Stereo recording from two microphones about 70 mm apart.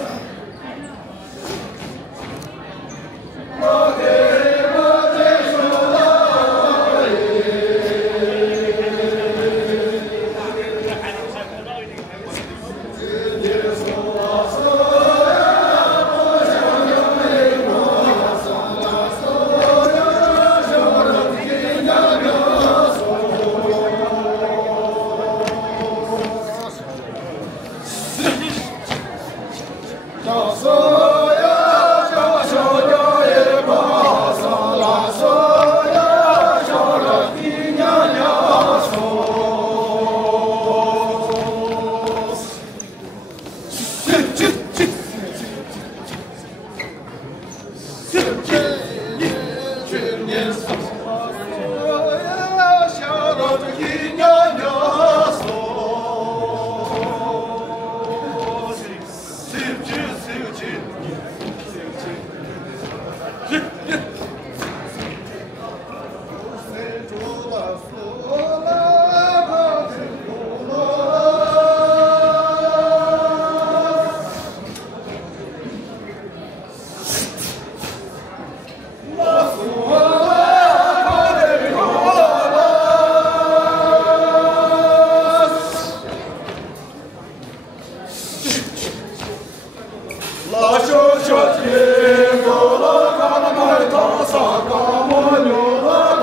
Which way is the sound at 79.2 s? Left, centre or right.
Centre.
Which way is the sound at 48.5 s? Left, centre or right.
Centre.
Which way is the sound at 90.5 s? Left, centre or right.
Centre.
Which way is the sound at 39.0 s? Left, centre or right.
Centre.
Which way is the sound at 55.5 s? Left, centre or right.
Centre.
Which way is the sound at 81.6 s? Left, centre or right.
Centre.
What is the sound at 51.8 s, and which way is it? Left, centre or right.
Yodeling, left.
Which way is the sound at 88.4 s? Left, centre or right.
Centre.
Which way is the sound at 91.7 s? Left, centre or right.
Centre.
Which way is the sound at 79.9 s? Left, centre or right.
Right.